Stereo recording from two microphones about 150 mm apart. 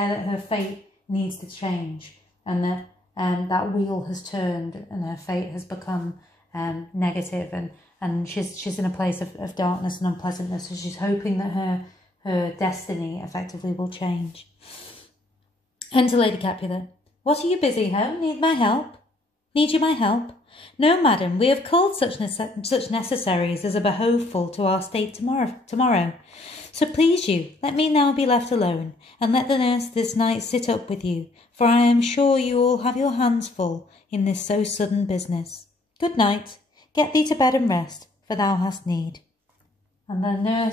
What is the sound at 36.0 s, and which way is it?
A woman's voice, 30° left (ahead or behind).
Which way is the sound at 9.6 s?
30° left (ahead or behind).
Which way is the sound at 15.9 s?
35° left (ahead or behind).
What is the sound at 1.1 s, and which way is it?
A woman's voice, 35° left (ahead or behind).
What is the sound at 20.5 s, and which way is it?
A woman's voice, 40° left (ahead or behind).